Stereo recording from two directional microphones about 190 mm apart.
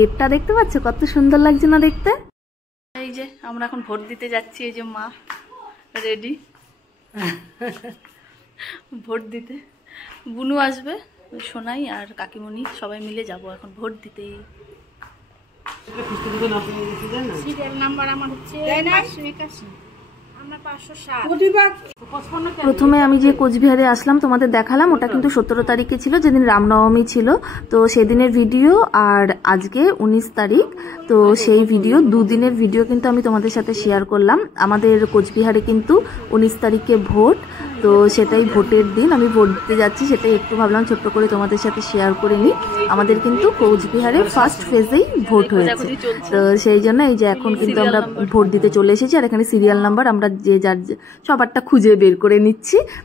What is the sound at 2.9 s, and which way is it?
A woman's voice, centre (ahead or behind).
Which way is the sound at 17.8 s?
65° right (ahead or behind).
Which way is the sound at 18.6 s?
60° right (ahead or behind).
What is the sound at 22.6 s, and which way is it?
A woman's voice, 20° left (ahead or behind).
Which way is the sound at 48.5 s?
20° left (ahead or behind).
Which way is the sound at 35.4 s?
15° left (ahead or behind).